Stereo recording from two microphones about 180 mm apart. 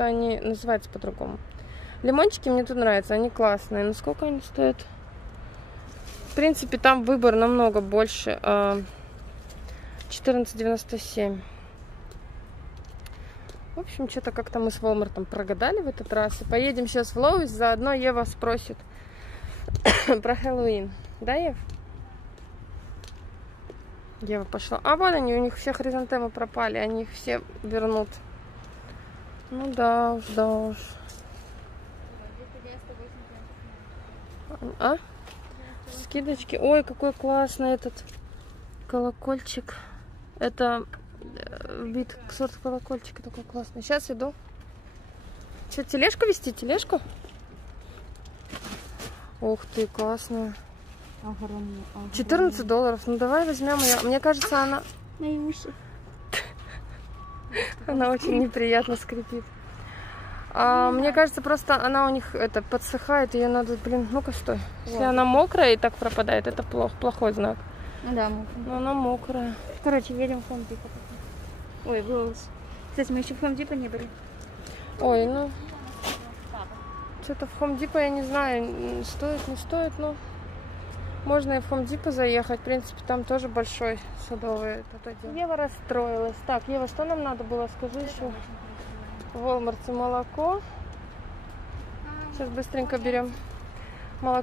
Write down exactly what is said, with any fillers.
Они называются по-другому. Лимончики мне тут нравятся, они классные. Но сколько они стоят? В принципе, там выбор намного больше. четырнадцать девяносто семь. В общем, что-то как-то мы с Walmart прогадали в этот раз. И поедем сейчас в Лоуис, заодно Ева спросит про Хэллоуин. Да, Ев? Ева пошла. А вон они, у них все хризантемы пропали, они их все вернут. Ну да уж, да уж. А? Скидочки. Ой, какой классный этот колокольчик. Это вид, сорт колокольчика такой классный. Сейчас иду. Что, тележку вести? Тележку? Ух ты, классная. четырнадцать долларов. Ну давай возьмем ее. Мне кажется, она... Мои уши. Она очень неприятно скрипит. А, мне кажется, просто она у них это подсыхает. Ее надо, блин, ну-ка стой. Если она мокрая и так пропадает, это плохо, плохой знак. Да, мокрая. Но она мокрая. Короче, едем в Home Depot. Ой, волос. Кстати, мы еще в Home Depot не были. Ой, ну... Что-то в Home Depot, я не знаю, стоит, не стоит, но... Можно и в Home Depot заехать. В принципе, там тоже большой садовый этот отдел. Ева расстроилась. Так, Ева, что нам надо было? Скажи еще. В Walmart молоко. Сейчас быстренько берем.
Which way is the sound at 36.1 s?
35° left (ahead or behind).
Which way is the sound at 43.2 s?
15° right (ahead or behind).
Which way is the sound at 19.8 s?
10° left (ahead or behind).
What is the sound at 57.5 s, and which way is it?
Speech, 10° left (ahead or behind).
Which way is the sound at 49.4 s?
20° left (ahead or behind).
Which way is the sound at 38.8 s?
5° left (ahead or behind).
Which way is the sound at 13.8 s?
10° left (ahead or behind).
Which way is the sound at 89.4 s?
10° left (ahead or behind).